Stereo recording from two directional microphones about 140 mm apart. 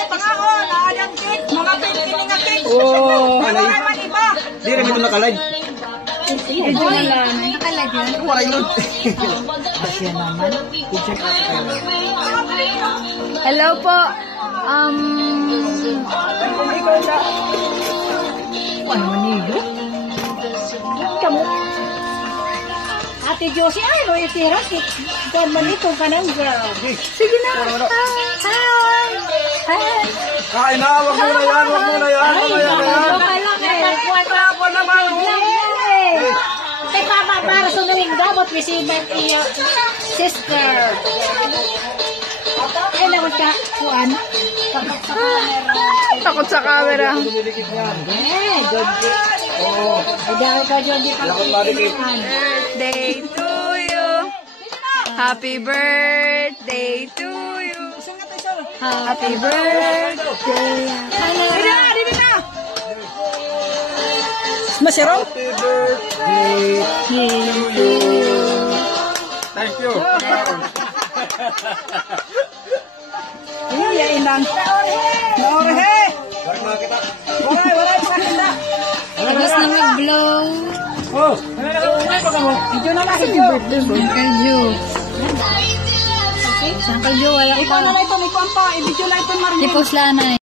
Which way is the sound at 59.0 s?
10° left (ahead or behind).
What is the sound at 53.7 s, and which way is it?
Music, centre (ahead or behind).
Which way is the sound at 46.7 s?
10° left (ahead or behind).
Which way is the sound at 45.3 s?
Centre (ahead or behind).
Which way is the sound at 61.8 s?
75° left (ahead or behind).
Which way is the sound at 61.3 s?
25° left (ahead or behind).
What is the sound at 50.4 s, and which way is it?
Music, 35° left (ahead or behind).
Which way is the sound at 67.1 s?
45° left (ahead or behind).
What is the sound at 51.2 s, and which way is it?
Speech, 30° left (ahead or behind).